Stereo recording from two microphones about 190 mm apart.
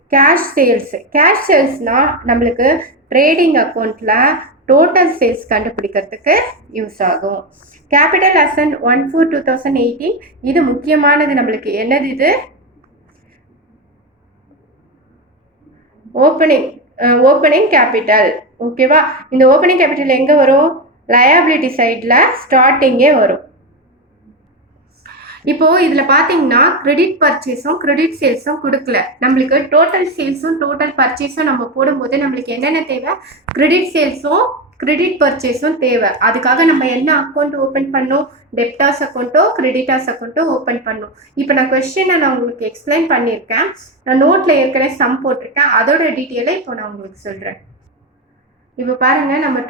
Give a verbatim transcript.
Cash sales cash சேல்ஸ்னால் நம்மளுக்கு trading அக்கௌண்ட்டில் total sales கண்டுபிடிக்கிறதுக்கு யூஸ் ஆகும். Capital asset one four two thousand eighteen இது முக்கியமானது நம்மளுக்கு. என்னது இது? Opening opening capital. ஓகேவா? இந்த ஓப்பனிங் கேபிட்டல் எங்கே வரும்? லயபிலிட்டி சைடில் ஸ்டார்டிங்கே வரும். இப்போது இதில் பார்த்தீங்கன்னா கிரெடிட் பர்ச்சேஸும் கிரெடிட் சேல்ஸும் கொடுக்கல. நம்மளுக்கு டோட்டல் சேல்ஸும் டோட்டல் பர்ச்சேஸும் நம்ம போடும்போது நம்மளுக்கு என்னென்ன தேவை? கிரெடிட் சேல்ஸும் கிரெடிட் பர்ச்சேஸும் தேவை. அதுக்காக நம்ம என்ன அக்கௌண்ட் ஓப்பன் பண்ணோம்? டெப்டாஸ் அக்கௌண்ட்டோ கிரெடிட்டாஸ் அக்கௌண்ட்டோ ஓப்பன் பண்ணோம். இப்போ நான் கொஸ்டினை நான் உங்களுக்கு எக்ஸ்பிளைன் பண்ணியிருக்கேன். நான் நோட்டில் ஏற்கனவே சம் போட்டிருக்கேன். அதோட டீட்டெயிலை இப்போ நான் உங்களுக்கு சொல்கிறேன். இப்போ பாருங்கள், நம்ம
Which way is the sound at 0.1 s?
50° right (ahead or behind).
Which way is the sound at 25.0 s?
55° right (ahead or behind).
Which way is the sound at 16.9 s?
50° right (ahead or behind).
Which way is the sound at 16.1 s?
50° right (ahead or behind).